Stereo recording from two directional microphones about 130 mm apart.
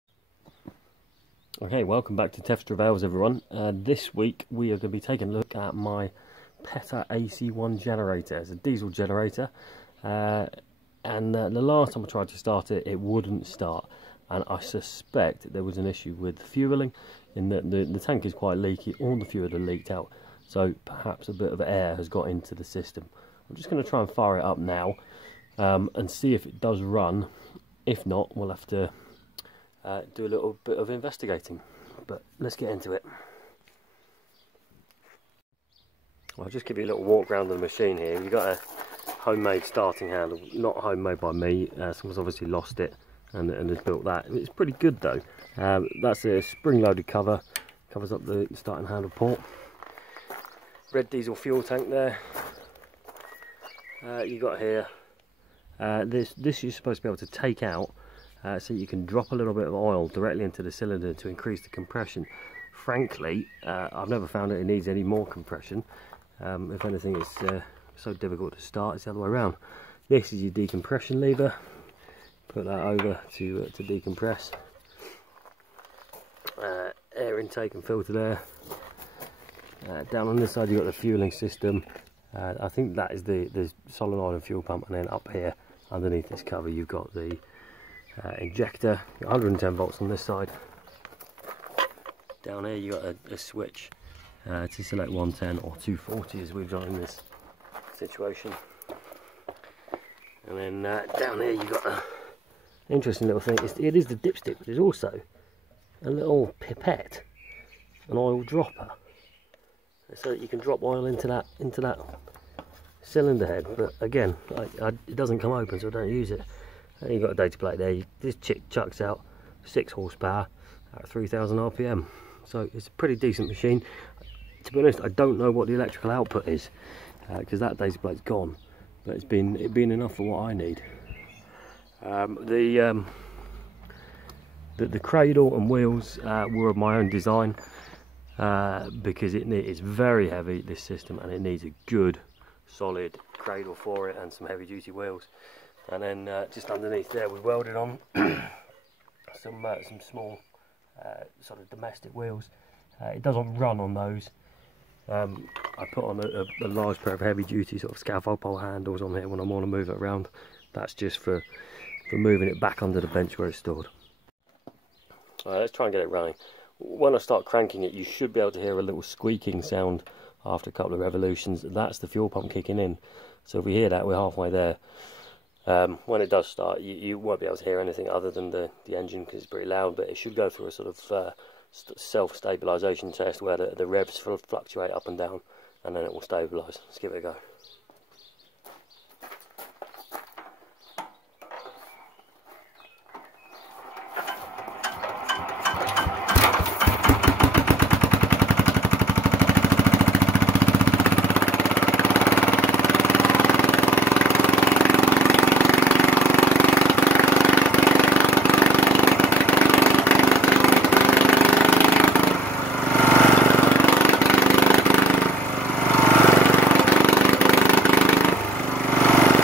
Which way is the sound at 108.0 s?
10° left (ahead or behind).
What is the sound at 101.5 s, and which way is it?
Speech, 10° right (ahead or behind).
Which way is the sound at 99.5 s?
50° right (ahead or behind).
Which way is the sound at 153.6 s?
15° left (ahead or behind).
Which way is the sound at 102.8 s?
5° left (ahead or behind).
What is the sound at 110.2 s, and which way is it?
Speech, 15° left (ahead or behind).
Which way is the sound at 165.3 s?
40° left (ahead or behind).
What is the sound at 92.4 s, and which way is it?
Speech, 5° left (ahead or behind).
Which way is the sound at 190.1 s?
25° left (ahead or behind).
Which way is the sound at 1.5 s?
50° left (ahead or behind).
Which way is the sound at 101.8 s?
Centre (ahead or behind).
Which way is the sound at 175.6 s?
35° left (ahead or behind).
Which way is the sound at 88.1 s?
15° left (ahead or behind).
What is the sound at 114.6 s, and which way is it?
Speech, centre (ahead or behind).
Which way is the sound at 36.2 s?
5° left (ahead or behind).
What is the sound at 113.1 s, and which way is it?
Speech, 10° left (ahead or behind).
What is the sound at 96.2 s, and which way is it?
Speech, 10° right (ahead or behind).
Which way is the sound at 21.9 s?
30° left (ahead or behind).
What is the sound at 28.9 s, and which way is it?
Speech, 30° left (ahead or behind).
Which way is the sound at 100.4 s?
Centre (ahead or behind).